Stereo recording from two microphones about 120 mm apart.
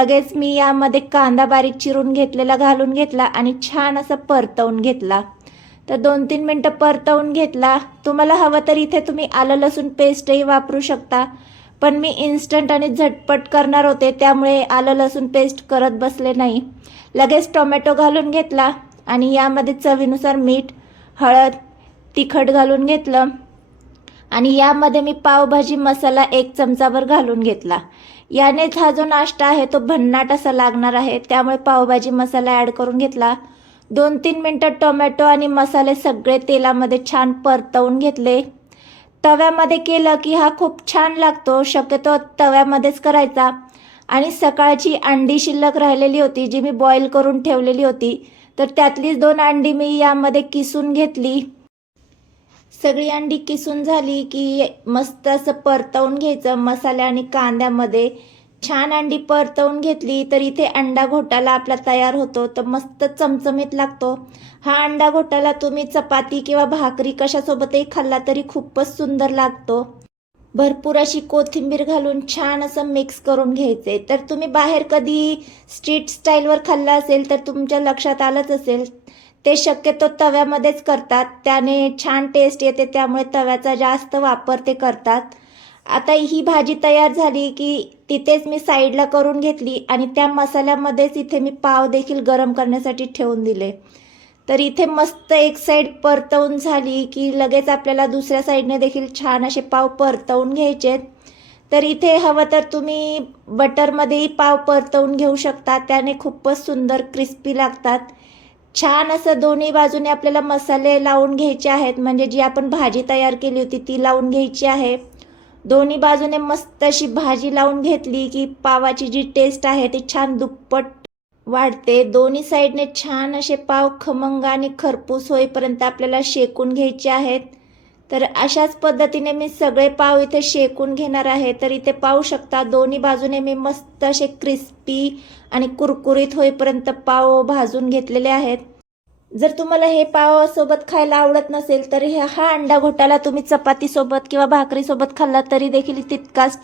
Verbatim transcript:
लगेच मी यामध्ये कांदा बारीक चिरून घेतलेला घालून घेतला आणि छान असं परतवून घेतला. तर दोन तीन मिनटं परतवून घेतला. तुम्हाला हवं तर इथे तुम्ही आलं लसूण पेस्टही वापरू शकता, पण मी इन्स्टंट आणि झटपट करणार होते त्यामुळे आलं लसूण पेस्ट करत बसले नाही. लगेच टोमॅटो घालून घेतला आणि यामध्ये चवीनुसार मीठ, हळद, तिखट घालून घेतलं आणि यामध्ये मी पावभाजी मसाला एक चमचाभर घालून घेतला. यानेच हा जो नाश्ता आहे तो भन्नाट असा लागणार आहे, त्यामुळे पावभाजी मसाला ॲड करून घेतला. दोन तीन मिनटं टोमॅटो आणि मसाले सगळे तेलामध्ये छान परतवून घेतले. तव्यामध्ये केलं की हा खूप छान लागतो, शक्यतो तव्यामध्येच करायचा. आणि सकाळची अंडी शिल्लक राहिलेली होती जी मी बॉईल करून ठेवलेली होती, तर त्यातलीच दोन अंडी मी यामध्ये किसून घेतली. सगळी अंडी किसून झाली की मस्त असं परतवून घ्यायचं मसाल्या आणि कांद्यामध्ये. छान अंडी परतवून घेतली तर इथे अंडा घोटाला आपला तयार होतो, तर मस्त चमचमीत लागतो. हा अंडा घोटाला तुम्ही चपाती किंवा भाकरी कशासोबतही खाल्ला तरी खूपच सुंदर लागतो. भरपूर अशी कोथिंबीर घालून छान असं मिक्स करून घ्यायचे. तर तुम्ही बाहेर कधी स्ट्रीट स्टाईलवर खाल्ला असेल तर तुमच्या लक्षात आलंच असेल, ते शक्यतो तव्यामध्येच करतात, त्याने छान टेस्ट येते, त्यामुळे तव्याचा जास्त वापर ते करतात. आता ही भाजी तयार झाली की तिथेच मी साईडला करून घेतली आणि त्या मसाल्यामध्येच इथे मी पाव देखील गरम करण्यासाठी ठेवून दिले. तर इथे मस्त एक साईड परतवून झाली की लगेच आपल्याला दुसऱ्या साईडने देखील छान असे पाव परतवून घ्यायचे. तर इथे हवं तर तुम्ही बटरमध्येही पाव परतवून घेऊ शकता, त्याने खूपच सुंदर क्रिस्पी लागतात. छान असं दोन्ही बाजूने आपल्याला मसाले लावून घ्यायचे आहेत, म्हणजे जी आपण भाजी तयार केली होती ती लावून घ्यायची आहे. दोन्ही बाजूने मस्त अशी भाजी लावून घेतली की पावाची जी टेस्ट आहे ती छान दुप्पट वाढते. दोन्ही साईडने छान असे पाव खमंग आणि खरपूस होईपर्यंत आपल्याला शेकून घ्यायचे आहेत. तर अशाच पद्धतीने मी सगळे पाव इथे शेकून घेणार आहे. तर इथे पाहू शकता दोन्ही बाजूने मी मस्त असे क्रिस्पी आणि कुरकुरीत होईपर्यंत पाव भाजून घेतलेले आहेत. जर तुम्हाला हे पावासोबत खायला आवडत नसेल तर हा अंडा घोटाला तुम्ही चपातीसोबत किंवा भाकरीसोबत खाल्ला तरी देखील तितकाच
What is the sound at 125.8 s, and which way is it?
A woman's voice, 40° right (ahead or behind).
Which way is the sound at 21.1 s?
25° right (ahead or behind).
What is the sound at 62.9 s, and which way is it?
A woman's voice, 40° right (ahead or behind).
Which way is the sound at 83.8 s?
40° right (ahead or behind).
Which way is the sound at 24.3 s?
25° right (ahead or behind).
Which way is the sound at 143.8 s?
Centre (ahead or behind).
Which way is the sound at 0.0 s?
25° right (ahead or behind).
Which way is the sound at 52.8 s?
35° right (ahead or behind).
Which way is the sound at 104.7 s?
35° right (ahead or behind).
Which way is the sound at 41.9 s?
25° right (ahead or behind).